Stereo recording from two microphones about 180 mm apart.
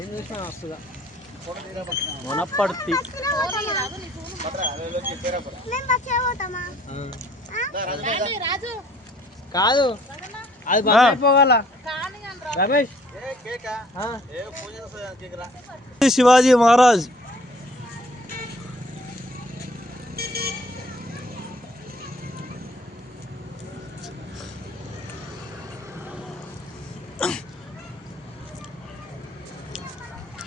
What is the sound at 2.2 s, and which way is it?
Speech, 15° left (ahead or behind).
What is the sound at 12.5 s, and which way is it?
Speech, 55° left (ahead or behind).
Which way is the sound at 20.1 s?
60° right (ahead or behind).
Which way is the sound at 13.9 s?
20° left (ahead or behind).